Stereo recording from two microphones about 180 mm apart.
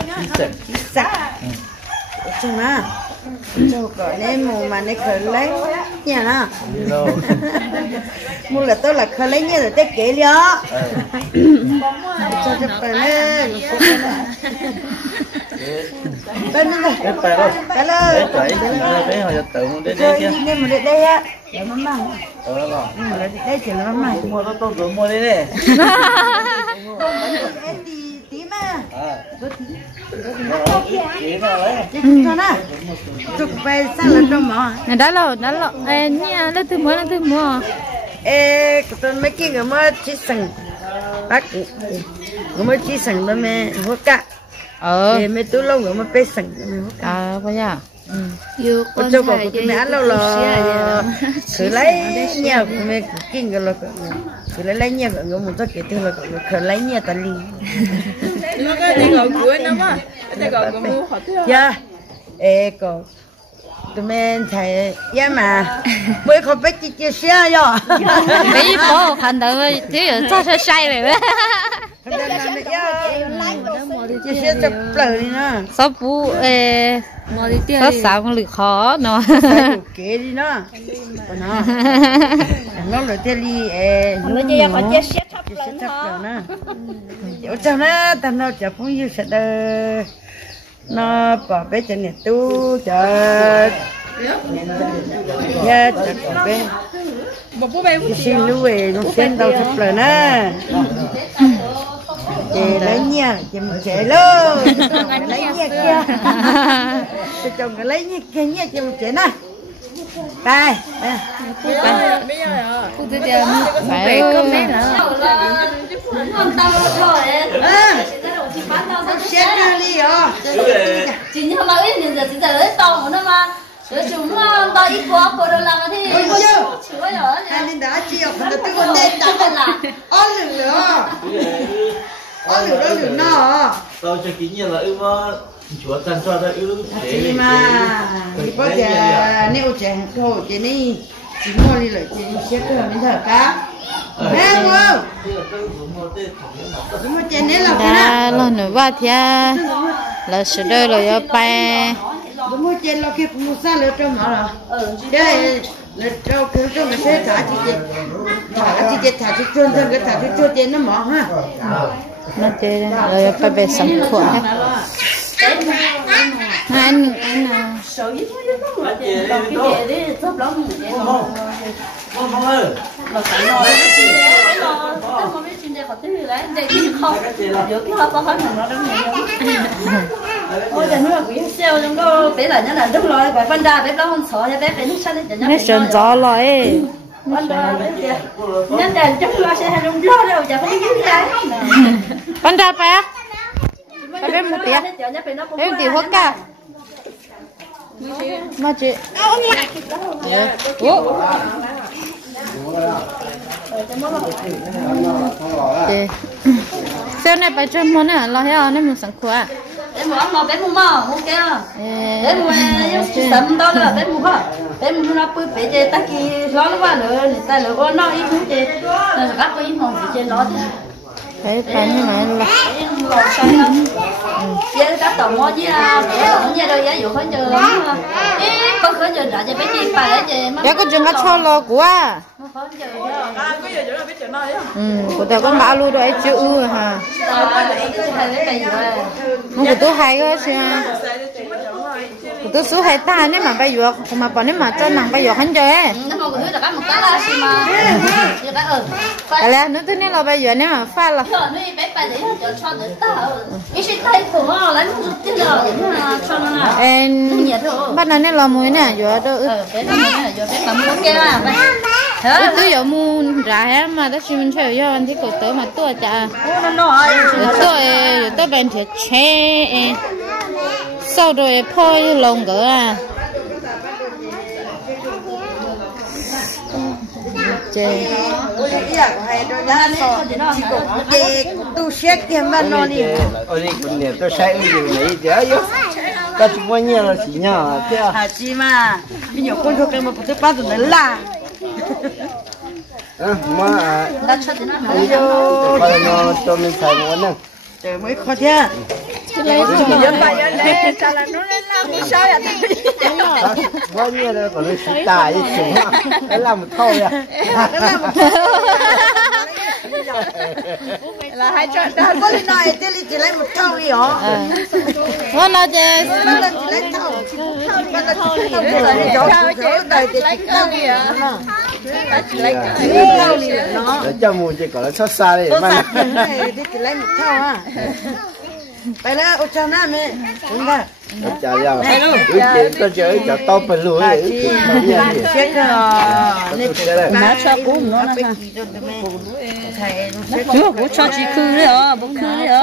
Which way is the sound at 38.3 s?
10° right (ahead or behind).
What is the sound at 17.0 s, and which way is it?
Speech, 10° left (ahead or behind).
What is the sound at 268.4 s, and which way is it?
Female singing, 35° right (ahead or behind).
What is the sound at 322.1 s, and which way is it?
Speech, 65° right (ahead or behind).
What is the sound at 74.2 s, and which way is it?
Speech, 10° right (ahead or behind).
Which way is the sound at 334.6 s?
25° left (ahead or behind).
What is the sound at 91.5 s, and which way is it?
Speech, 10° right (ahead or behind).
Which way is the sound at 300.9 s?
55° right (ahead or behind).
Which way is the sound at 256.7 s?
15° right (ahead or behind).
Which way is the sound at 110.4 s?
10° right (ahead or behind).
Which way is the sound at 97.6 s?
70° right (ahead or behind).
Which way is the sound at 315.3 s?
20° right (ahead or behind).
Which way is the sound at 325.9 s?
15° right (ahead or behind).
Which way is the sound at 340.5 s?
65° right (ahead or behind).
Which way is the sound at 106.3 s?
5° left (ahead or behind).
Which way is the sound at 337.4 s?
55° right (ahead or behind).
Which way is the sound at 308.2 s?
25° right (ahead or behind).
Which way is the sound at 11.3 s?
60° left (ahead or behind).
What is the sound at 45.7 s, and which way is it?
Speech, 5° right (ahead or behind).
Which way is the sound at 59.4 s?
70° right (ahead or behind).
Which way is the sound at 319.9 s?
60° right (ahead or behind).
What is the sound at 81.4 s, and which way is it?
Speech, 5° left (ahead or behind).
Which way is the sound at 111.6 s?
70° right (ahead or behind).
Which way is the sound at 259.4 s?
5° left (ahead or behind).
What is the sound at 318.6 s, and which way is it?
Speech, 65° right (ahead or behind).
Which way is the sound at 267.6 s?
25° right (ahead or behind).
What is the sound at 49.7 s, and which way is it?
Speech, 5° right (ahead or behind).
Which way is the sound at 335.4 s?
10° left (ahead or behind).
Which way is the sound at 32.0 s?
Centre (ahead or behind).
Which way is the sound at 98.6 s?
10° right (ahead or behind).